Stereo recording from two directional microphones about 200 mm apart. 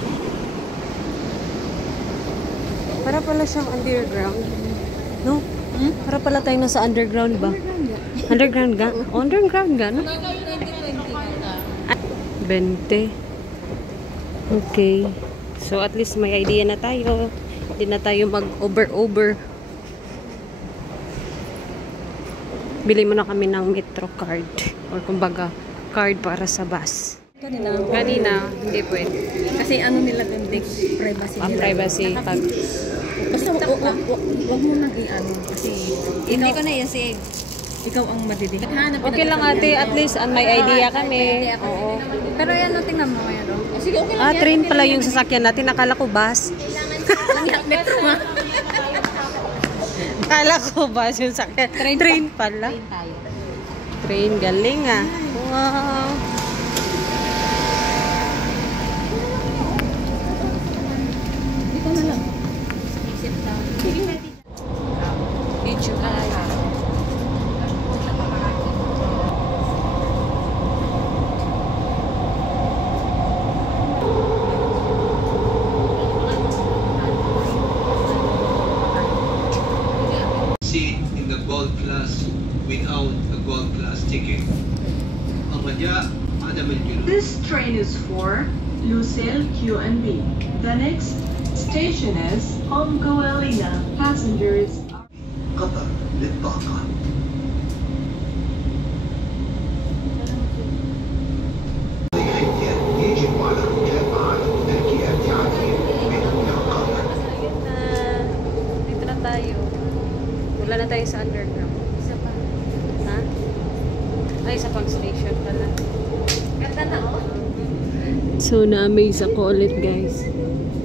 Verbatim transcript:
Para pala siyang underground. No? Hmm? Para pala tayo nasa underground ba? Underground ga? Underground ga, no? twenty. Okay. So, at least may idea na tayo. Hindi na tayo mag-over-over. Bili mo na kami ng metro card. Or kumbaga, card para sa bus. Kanina. Kanina, hindi pwede. Kasi ano nila ganda? Privacy nila. Privacy. Pag... Basta wag mo nang i-ano. Kasi hindi ko na i-save. Ikaw ang madidig. Okay lang ate, at least an may idea kami. Oo. Pero yan, no, tingnan mo ngayon. Sige, okay lang. Ah, train pala yung sasakyan natin. Nakala ko bus. Metro nga. Nakala ko bus yung sasakyan. Train, train pala. Train, galing ah. Wow. Dito na lang. Sit down. Video ka lang. In the gold class without a gold class ticket. This train is for Lucille Q and B. The next station is Omgoelina. Passengers are قطر للطاقة. يجب على متابعة تركيات عديد من النقاط. Dito na tayo. Wala na tayo sa underground. Isa pa. Ha? Ay, sa pang station pala. Ganda na, oh. So, na-amaze ako ulit, guys.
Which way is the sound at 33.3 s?
60° left (ahead or behind).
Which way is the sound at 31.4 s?
25° left (ahead or behind).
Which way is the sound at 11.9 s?
20° left (ahead or behind).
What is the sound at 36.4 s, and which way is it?
A woman's voice, 45° left (ahead or behind).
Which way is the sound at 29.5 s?
60° left (ahead or behind).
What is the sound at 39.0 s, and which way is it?
Speech, 20° left (ahead or behind).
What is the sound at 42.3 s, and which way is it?
A woman's voice, 60° left (ahead or behind).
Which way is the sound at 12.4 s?
10° left (ahead or behind).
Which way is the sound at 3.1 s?
15° left (ahead or behind).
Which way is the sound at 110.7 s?
10° left (ahead or behind).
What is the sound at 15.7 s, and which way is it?
A woman's voice, 30° left (ahead or behind).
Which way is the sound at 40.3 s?
25° left (ahead or behind).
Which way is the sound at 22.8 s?
20° left (ahead or behind).